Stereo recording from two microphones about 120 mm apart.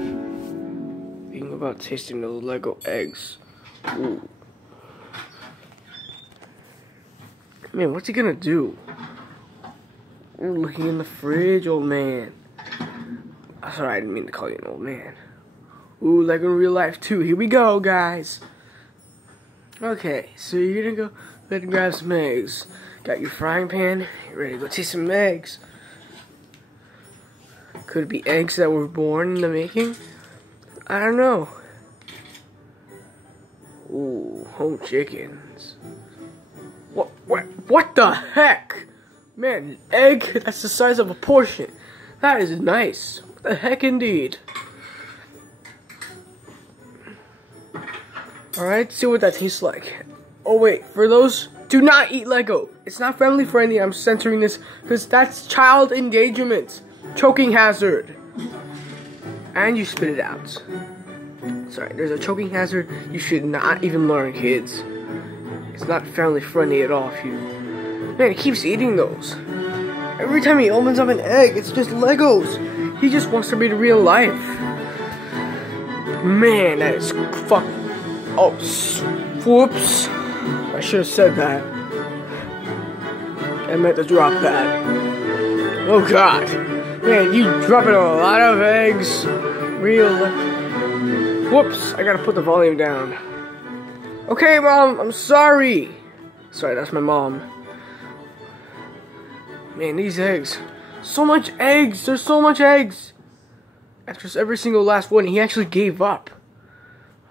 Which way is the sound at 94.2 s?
10° right (ahead or behind).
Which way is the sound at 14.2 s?
15° right (ahead or behind).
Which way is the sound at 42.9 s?
15° right (ahead or behind).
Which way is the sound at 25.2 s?
10° left (ahead or behind).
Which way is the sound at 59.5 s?
5° right (ahead or behind).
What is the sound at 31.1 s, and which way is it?
Speech, 20° right (ahead or behind).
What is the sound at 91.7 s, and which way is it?
Speech, 15° left (ahead or behind).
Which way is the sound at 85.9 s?
10° left (ahead or behind).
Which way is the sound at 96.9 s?
25° right (ahead or behind).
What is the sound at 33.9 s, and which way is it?
Speech, 15° right (ahead or behind).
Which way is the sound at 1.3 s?
Centre (ahead or behind).